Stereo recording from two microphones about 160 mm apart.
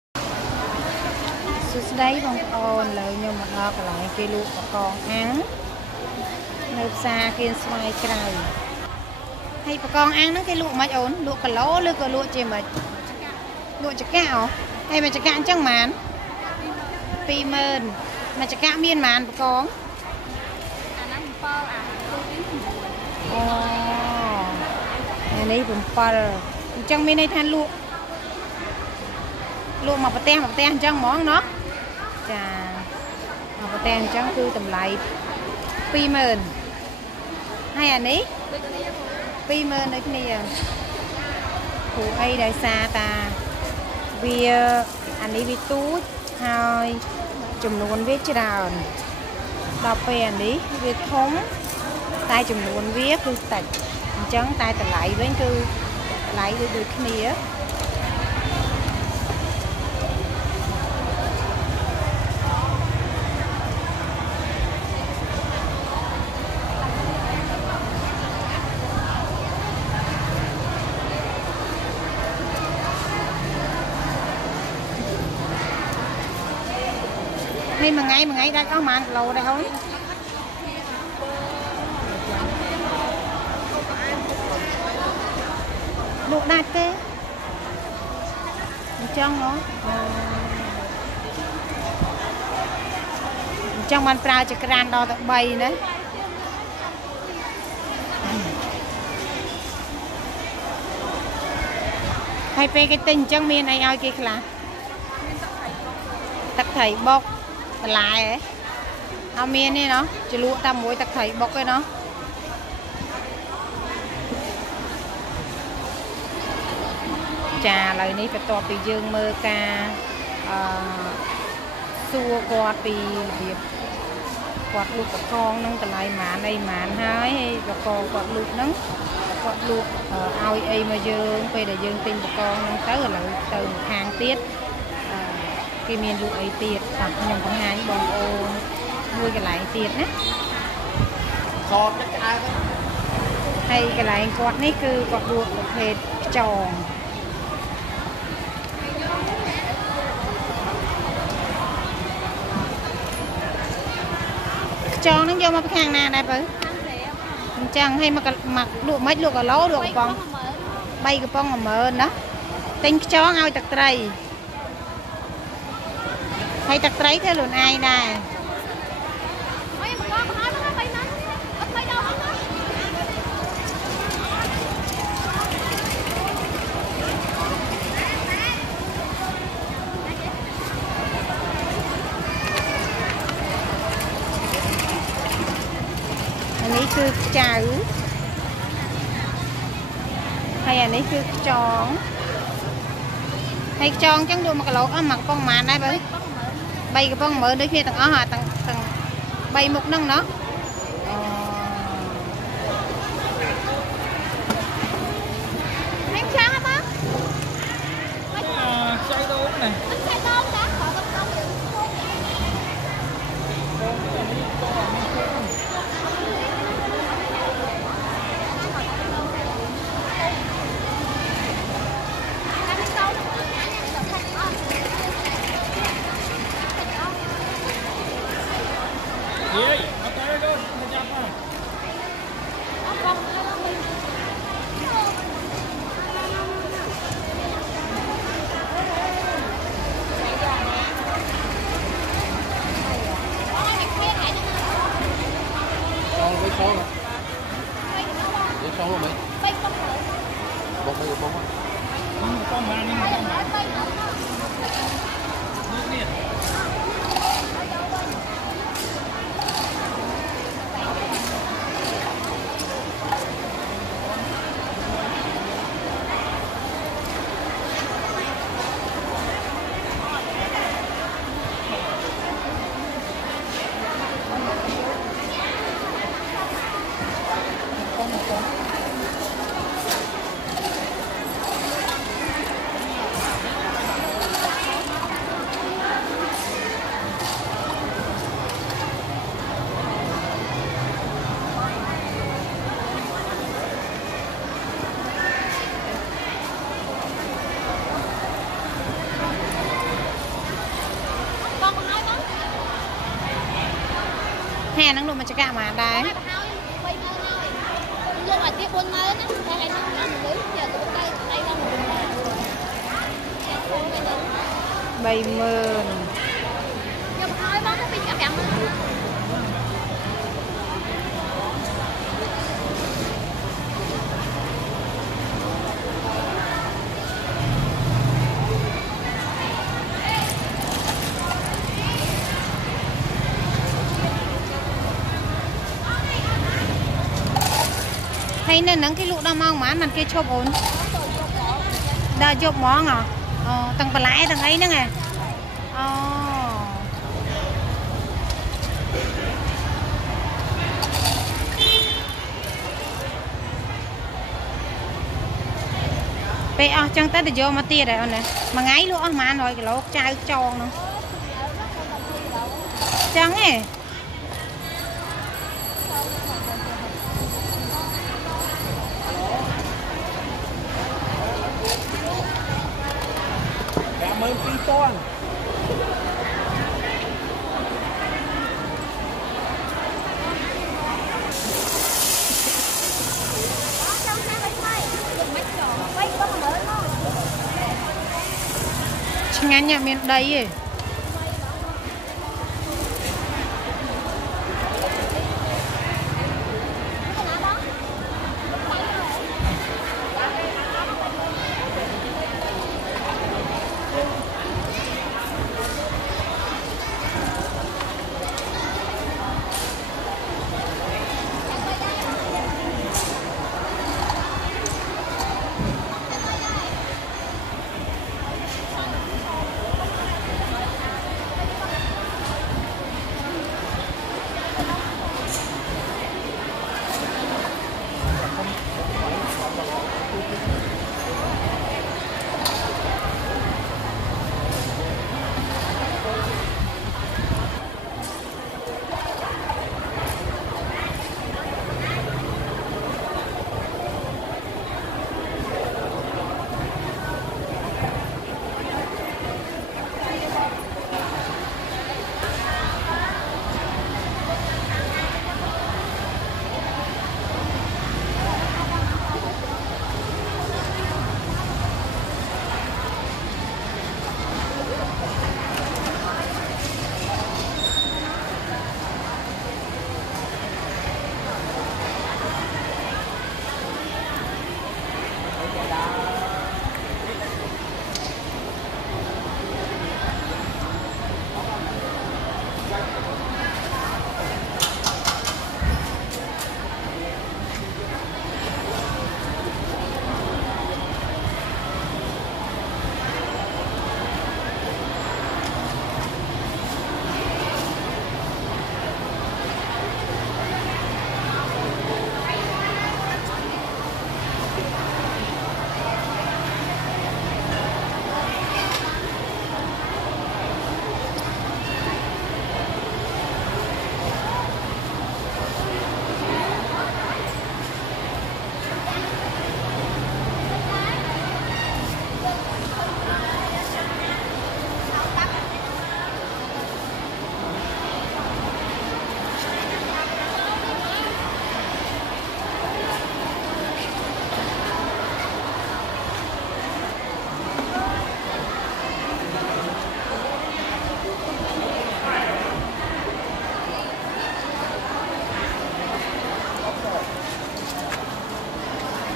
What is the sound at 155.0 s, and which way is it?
Speech, 5° right (ahead or behind).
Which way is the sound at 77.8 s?
15° right (ahead or behind).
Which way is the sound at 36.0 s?
10° right (ahead or behind).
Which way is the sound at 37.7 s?
10° right (ahead or behind).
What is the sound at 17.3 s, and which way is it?
Speech, 5° right (ahead or behind).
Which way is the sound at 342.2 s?
15° left (ahead or behind).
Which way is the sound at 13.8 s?
5° right (ahead or behind).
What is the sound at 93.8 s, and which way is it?
Speech, 5° right (ahead or behind).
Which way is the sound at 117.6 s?
5° right (ahead or behind).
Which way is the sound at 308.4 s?
30° right (ahead or behind).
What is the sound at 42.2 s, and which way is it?
Speech, 5° right (ahead or behind).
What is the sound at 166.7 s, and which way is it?
Speech, 5° right (ahead or behind).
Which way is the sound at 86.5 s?
15° right (ahead or behind).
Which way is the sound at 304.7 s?
5° right (ahead or behind).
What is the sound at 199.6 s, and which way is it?
Speech, 5° right (ahead or behind).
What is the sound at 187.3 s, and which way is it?
Speech, 10° right (ahead or behind).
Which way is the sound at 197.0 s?
Centre (ahead or behind).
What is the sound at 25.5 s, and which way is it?
A woman's voice, 15° right (ahead or behind).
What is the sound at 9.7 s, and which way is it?
A woman's voice, 5° right (ahead or behind).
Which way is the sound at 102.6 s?
15° right (ahead or behind).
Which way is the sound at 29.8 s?
10° right (ahead or behind).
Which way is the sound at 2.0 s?
5° right (ahead or behind).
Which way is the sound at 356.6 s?
5° left (ahead or behind).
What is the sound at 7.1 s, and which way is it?
A woman's voice, 5° right (ahead or behind).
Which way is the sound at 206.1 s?
Centre (ahead or behind).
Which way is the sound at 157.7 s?
Centre (ahead or behind).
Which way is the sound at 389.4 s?
Centre (ahead or behind).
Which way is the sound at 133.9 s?
10° right (ahead or behind).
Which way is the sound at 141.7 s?
20° left (ahead or behind).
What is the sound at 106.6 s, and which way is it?
A woman's voice, 10° right (ahead or behind).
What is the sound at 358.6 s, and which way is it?
Speech, 5° left (ahead or behind).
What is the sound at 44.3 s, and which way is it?
Speech, centre (ahead or behind).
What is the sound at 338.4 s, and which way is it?
Speech, 5° right (ahead or behind).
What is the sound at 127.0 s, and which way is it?
Speech, 5° right (ahead or behind).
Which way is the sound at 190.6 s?
10° right (ahead or behind).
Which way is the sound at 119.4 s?
5° right (ahead or behind).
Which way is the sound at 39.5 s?
10° right (ahead or behind).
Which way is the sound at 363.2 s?
Centre (ahead or behind).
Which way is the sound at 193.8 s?
5° right (ahead or behind).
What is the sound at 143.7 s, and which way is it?
Speech, 5° right (ahead or behind).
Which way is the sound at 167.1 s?
5° right (ahead or behind).